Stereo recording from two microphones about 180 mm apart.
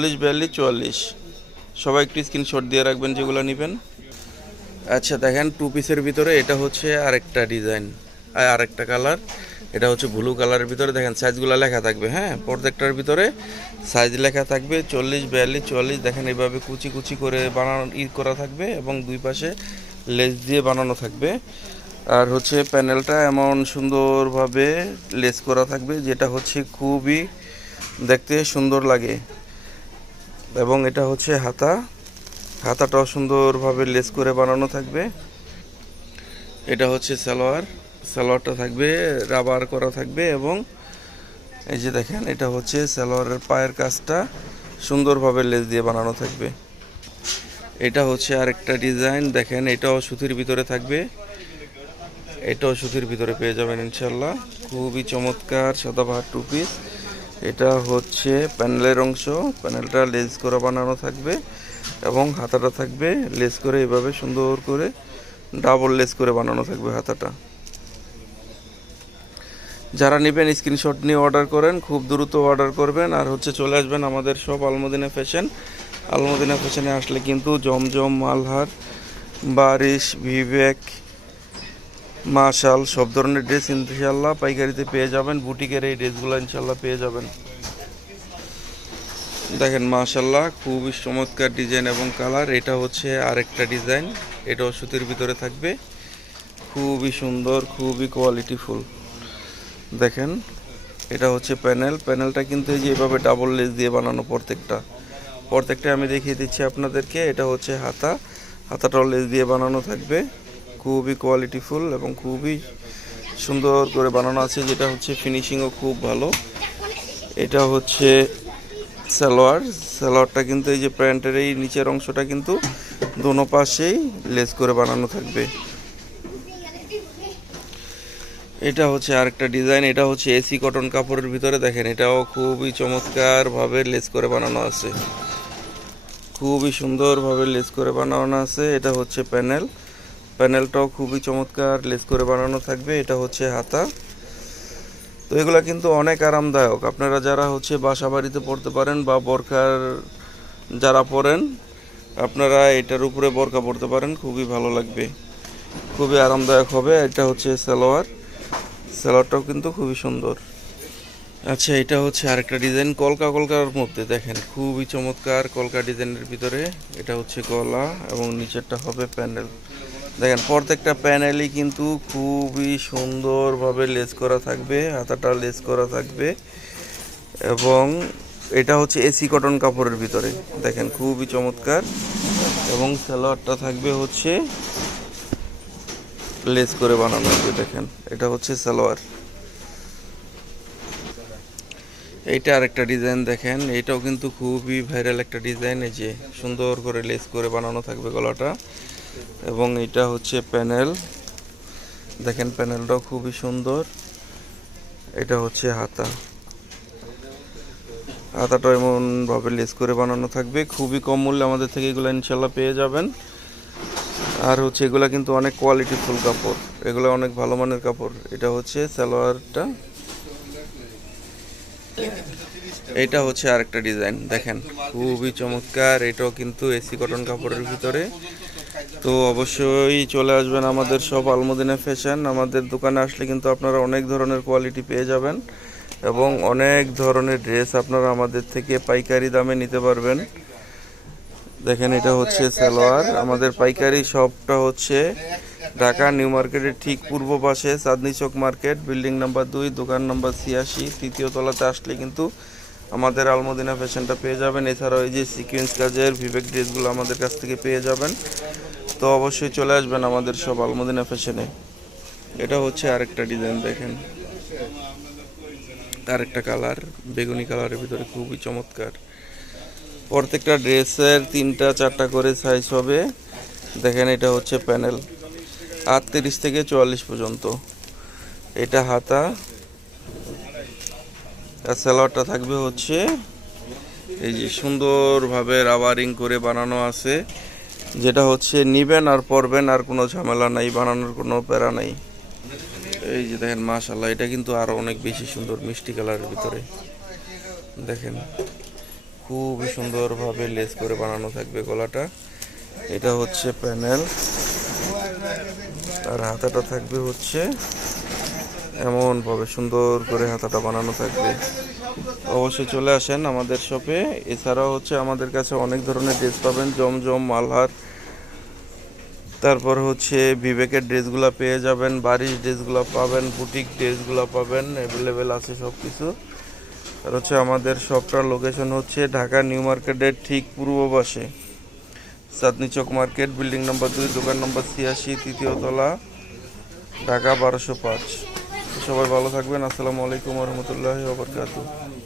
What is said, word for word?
চল্লিশ বিয়াল্লিশ চুয়াল্লিশ সবাই একটু স্ক্রিনশট দিয়ে রাখবেন যেগুলো নেবেন। আচ্ছা দেখেন টু পিসের ভিতরে এটা হচ্ছে আরেকটা ডিজাইন আর আরেকটা কালার, এটা হচ্ছে ব্লু কালারের ভিতরে। দেখেন সাইজগুলো লেখা থাকবে, হ্যাঁ প্রত্যেকটার ভিতরে সাইজ লেখা থাকবে চল্লিশ বিয়াল্লিশ চুয়াল্লিশ। দেখেন এইভাবে কুচি কুচি করে বানানো ই করা থাকবে এবং দুই পাশে লেস দিয়ে বানানো থাকবে। আর হচ্ছে প্যানেলটা এমন সুন্দরভাবে লেস করা থাকবে যেটা হচ্ছে খুবই দেখতে সুন্দর লাগে। এবং এটা হচ্ছে হাতা, হাতাটাও সুন্দরভাবে লেস করে বানানো থাকবে। এটা হচ্ছে সালোয়ার, সালোয়ারটা থাকবে রাবার করা থাকবে। এবং এই যে দেখেন এটা হচ্ছে সালোয়ারের পায়ের কাজটা সুন্দরভাবে লেস দিয়ে বানানো থাকবে। এটা হচ্ছে আরেকটা ডিজাইন, দেখেন এটাও সুতির ভিতরে থাকবে, এটাও সুতির ভিতরে পেয়ে যাবেন ইনশাল্লাহ। খুবই চমৎকার সাদাবাহার টু পিস। এটা হচ্ছে প্যানেলের অংশ, প্যানেলটা লেস করে বানানো থাকবে এবং হাতাটা থাকবে লেস করে এভাবে সুন্দর করে ডাবল লেস করে বানানো থাকবে হাতাটা। যারা নেবেন স্ক্রিনশট নিয়ে অর্ডার করেন, খুব দ্রুত অর্ডার করবেন। আর হচ্ছে চলে আসবেন আমাদের সব আলমদিনা ফ্যাশন। আলমদিনা ফ্যাশনে আসলে কিন্তু জমজম, মালহার, বারিশ, ভিভেক, মাশাল সব ধরনের ড্রেস ইনশাল্লাহ পাইকারিতে পেয়ে যাবেন। বুটিকের এই ড্রেসগুলো ইনশাল্লাহ পেয়ে যাবেন। দেখেন মাশাল্লাহ খুবই চমৎকার ডিজাইন এবং কালার। এটা হচ্ছে আরেকটা ডিজাইন, এটাও সুতির ভিতরে থাকবে, খুবই সুন্দর, খুবই কোয়ালিটিফুল। দেখেন এটা হচ্ছে প্যানেল, প্যানেলটা কিন্তু এই যে এভাবে ডাবল লেস দিয়ে বানানো প্রত্যেকটা প্রত্যেকটা আমি দেখিয়ে দিচ্ছি আপনাদেরকে। এটা হচ্ছে হাতা, হাতাটাও লেস দিয়ে বানানো থাকবে, খুবই কোয়ালিটিফুল এবং খুবই সুন্দর করে বানানো আছে, যেটা হচ্ছে ফিনিশিংও খুব ভালো। এটা হচ্ছে সালোয়ার, সালোয়ারটা কিন্তু এই যে প্যান্টের এই নিচের অংশটা কিন্তু দোনো পাশেই লেস করে বানানো থাকবে। এটা হচ্ছে আরেকটা ডিজাইন, এটা হচ্ছে এসি কটন কাপড়ের ভিতরে। দেখেন এটাও খুবই চমৎকারভাবে লেস করে বানানো আছে, খুবই সুন্দরভাবে লেস করে বানানো আছে। এটা হচ্ছে প্যানেল, প্যানেলটাও খুবই চমৎকার লেস করে বানানো থাকবে। এটা হচ্ছে হাতা। তো এগুলো কিন্তু অনেক আরামদায়ক, আপনারা যারা হচ্ছে বাসা বাড়িতে পরতে পারেন বা বোরখার যারা পরেন আপনারা এটার উপরে বোরকা পরতে পারেন, খুবই ভালো লাগবে, খুবই আরামদায়ক হবে। এটা হচ্ছে সালোয়ার, সালোয়ারটাও কিন্তু খুবই সুন্দর। আচ্ছা এটা হচ্ছে আরেকটা ডিজাইন কলকা কলকার মধ্যে, দেখেন খুবই চমৎকার কলকা ডিজাইনের ভিতরে। এটা হচ্ছে গলা এবং নিচেরটা হবে প্যানেল। দেখেন প্রত্যেকটা প্যানেলই কিন্তু খুবই সুন্দরভাবে লেস করা থাকবে, হাতাটা লেস করা থাকবে। এবং এটা হচ্ছে এসি কটন কাপড়ের ভিতরে, দেখেন খুবই চমৎকার। এবং সালোয়ারটা থাকবে হচ্ছে লেস করে বানানো হবে। দেখেন এটা হচ্ছে সালোয়ার, এইটা আরেকটা ডিজাইন দেখেন, এইটাও কিন্তু খুবই ভাইরাল একটা ডিজাইন। এই যে সুন্দর করে লেস করে বানানো থাকবে গলাটা, এবং এটা হচ্ছে প্যানেল, দেখেন প্যানেলটাও খুবই সুন্দর। এটা হচ্ছে হাতা, হাতাটা এমনভাবে লেস করে বানানো থাকবে। খুবই কম মূল্যে আমাদের থেকে এগুলো ইনশাল্লাহ পেয়ে যাবেন। আর হচ্ছে এগুলো কিন্তু অনেক কোয়ালিটিফুল কাপড়, এগুলো অনেক ভালো মানের কাপড়। এটা হচ্ছে সালোয়ারটা, এটা হচ্ছে আরেকটা ডিজাইন দেখেন, খুবই চমৎকার। এটাও কিন্তু এসি কটন কাপড়ের ভিতরে। তো অবশ্যই চলে আসবেন আমাদের সব আলমদিনা ফ্যাশন। আমাদের দোকানে আসলে কিন্তু আপনারা অনেক ধরনের কোয়ালিটি পেয়ে যাবেন, এবং অনেক ধরনের ড্রেস আপনারা আমাদের থেকে পাইকারি দামে নিতে পারবেন। দেখেন এটা হচ্ছে সালোয়ার। আমাদের পাইকারি শপটা হচ্ছে ঢাকা নিউ মার্কেটের ঠিক পূর্ব পাশে Chandni Chowk market, building number দুই, দোকান নাম্বার ছিয়াশি, তৃতীয় তলাতে আসলে কিন্তু আমাদের আলমদিনা ফ্যাশনটা পেয়ে যাবেন। এছাড়াও এই যে সিকোয়েন্স কাজের বিবেক ড্রেসগুলো আমাদের কাছ থেকে পেয়ে যাবেন। তো অবশ্যই চলে আসবেন আমাদের সব আলমদিনা ফ্যাশনে। এটা হচ্ছে আরেকটা ডিজাইন দেখেন, আরেকটা কালার বেগুনি কালারের ভিতরে, খুবই চমৎকার। প্রত্যেকটা ড্রেসের তিনটা চারটা করে সাইজ হবে। দেখেন এটা হচ্ছে প্যানেল, আটত্রিশ থেকে চুয়াল্লিশ পর্যন্ত। এটা হাতা, আর সালোয়ারটা থাকবে হচ্ছে এই যে সুন্দরভাবে রাবারিং করে বানানো আছে, যেটা হচ্ছে নিবেন আর পরবেন, আর কোনো ঝামেলা নাই, বানানোর কোনো প্যারা নাই। এই যে দেখেন মাশাআল্লাহ, এটা কিন্তু আরো অনেক বেশি সুন্দর, মিষ্টি কালারের ভিতরে দেখেন, খুবই সুন্দরভাবে লেস করে বানানো থাকবে গলাটা। এটা হচ্ছে প্যানেল, আর হাতাটা থাকবে হচ্ছে এমন ভাবে সুন্দর করে হাতাটা বানানো থাকবে। অবশ্যই চলে আসেন আমাদের শপে। এছাড়াও হচ্ছে আমাদের কাছে অনেক ধরনের ড্রেস পাবেন, জমজম, মালহার, তারপর হচ্ছে বিবেকের ড্রেসগুলো পেয়ে যাবেন, বারিশ ড্রেসগুলো পাবেন, বুটিক ড্রেসগুলো পাবেন, অ্যাভেলেবেল আছে সব কিছু। আর হচ্ছে আমাদের শপটার লোকেশন হচ্ছে ঢাকা নিউ মার্কেটের ঠিক পূর্ব পাশে Chandni Chowk market, building number দুই, দোকান নাম্বার ছিয়াশি, তৃতীয় তলা, ঢাকা বারোশো পাঁচ। সবাই ভালো থাকবেন। আসসালামু আলাইকুম ওয়া রাহমাতুল্লাহি ওয়া বারাকাতুহু।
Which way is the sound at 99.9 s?
10° right (ahead or behind).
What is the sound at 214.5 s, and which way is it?
Speech, 5° right (ahead or behind).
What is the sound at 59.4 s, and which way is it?
Speech, 10° left (ahead or behind).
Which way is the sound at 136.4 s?
Centre (ahead or behind).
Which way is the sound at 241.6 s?
10° right (ahead or behind).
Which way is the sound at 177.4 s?
Centre (ahead or behind).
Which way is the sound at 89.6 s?
Centre (ahead or behind).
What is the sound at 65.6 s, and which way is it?
Speech, centre (ahead or behind).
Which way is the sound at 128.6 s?
Centre (ahead or behind).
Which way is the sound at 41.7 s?
Centre (ahead or behind).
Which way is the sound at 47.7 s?
Centre (ahead or behind).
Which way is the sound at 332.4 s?
5° left (ahead or behind).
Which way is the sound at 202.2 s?
Centre (ahead or behind).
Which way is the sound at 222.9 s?
Centre (ahead or behind).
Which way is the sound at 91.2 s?
Centre (ahead or behind).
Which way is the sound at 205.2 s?
10° right (ahead or behind).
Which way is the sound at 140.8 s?
15° left (ahead or behind).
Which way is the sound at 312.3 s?
5° right (ahead or behind).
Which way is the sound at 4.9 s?
Centre (ahead or behind).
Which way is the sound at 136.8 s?
5° right (ahead or behind).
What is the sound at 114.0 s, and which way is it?
Speech, centre (ahead or behind).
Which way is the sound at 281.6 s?
5° right (ahead or behind).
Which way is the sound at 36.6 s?
Centre (ahead or behind).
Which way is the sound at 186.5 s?
5° right (ahead or behind).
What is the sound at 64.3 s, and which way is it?
Speech, 15° left (ahead or behind).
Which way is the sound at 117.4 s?
Centre (ahead or behind).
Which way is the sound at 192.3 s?
Centre (ahead or behind).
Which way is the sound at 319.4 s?
5° left (ahead or behind).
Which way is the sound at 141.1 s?
5° right (ahead or behind).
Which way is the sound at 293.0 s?
Centre (ahead or behind).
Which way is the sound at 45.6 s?
Centre (ahead or behind).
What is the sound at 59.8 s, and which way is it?
Speech, centre (ahead or behind).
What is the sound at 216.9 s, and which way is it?
Speech, centre (ahead or behind).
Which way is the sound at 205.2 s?
10° right (ahead or behind).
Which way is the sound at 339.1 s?
5° left (ahead or behind).